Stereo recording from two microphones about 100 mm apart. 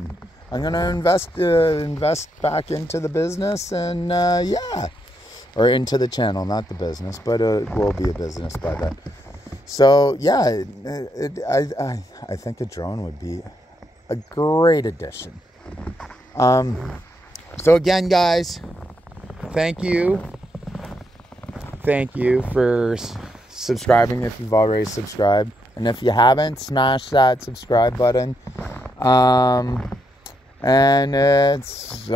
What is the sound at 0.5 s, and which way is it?
Speech, 45° left (ahead or behind).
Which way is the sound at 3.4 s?
90° left.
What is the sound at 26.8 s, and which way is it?
Speech, 55° left (ahead or behind).